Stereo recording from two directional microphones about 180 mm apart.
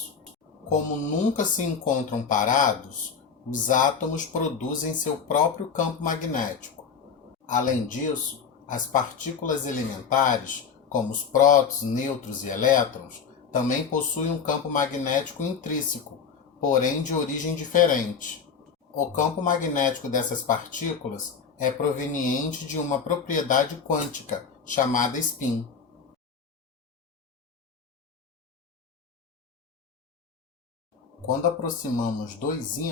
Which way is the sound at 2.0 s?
45° left (ahead or behind).